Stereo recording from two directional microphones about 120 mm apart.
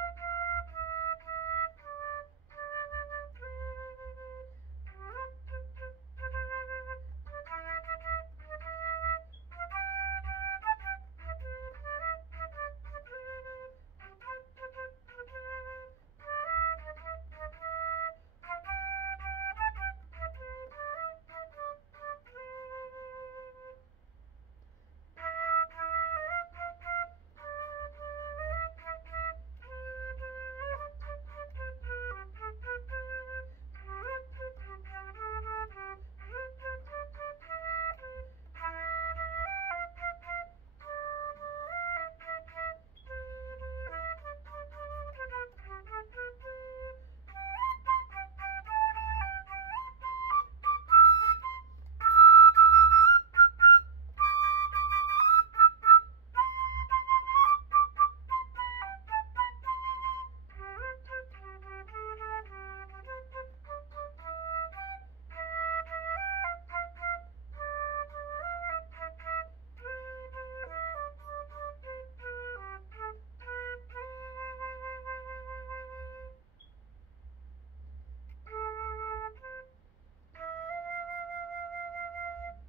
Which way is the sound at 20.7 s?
25° left (ahead or behind).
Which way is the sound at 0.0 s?
25° left (ahead or behind).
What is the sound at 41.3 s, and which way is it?
Flute, 30° left (ahead or behind).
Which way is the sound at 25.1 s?
20° left (ahead or behind).